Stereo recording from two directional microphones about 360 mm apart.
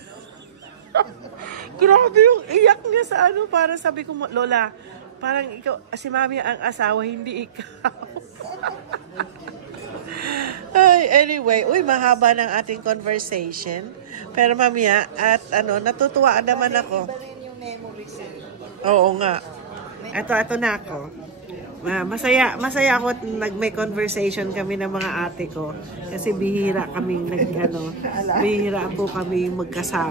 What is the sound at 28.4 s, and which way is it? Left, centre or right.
Speech, centre.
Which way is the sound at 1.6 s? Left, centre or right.
Right.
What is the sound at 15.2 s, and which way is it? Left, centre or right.
Speech, right.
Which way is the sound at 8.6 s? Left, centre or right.
Right.